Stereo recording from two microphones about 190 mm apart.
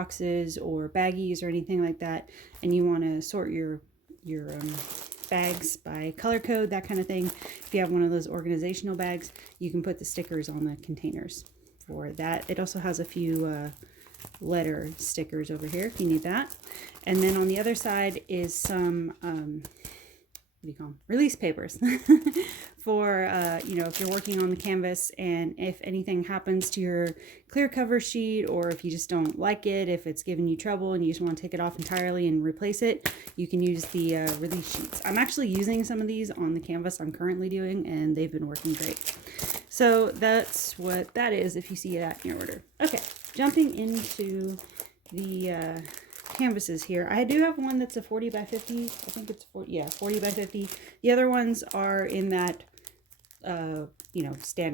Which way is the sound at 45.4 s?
65° right (ahead or behind).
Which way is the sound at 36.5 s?
50° right (ahead or behind).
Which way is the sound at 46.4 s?
50° right (ahead or behind).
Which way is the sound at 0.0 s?
40° right (ahead or behind).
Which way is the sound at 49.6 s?
60° right (ahead or behind).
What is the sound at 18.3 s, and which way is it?
Speech, 45° right (ahead or behind).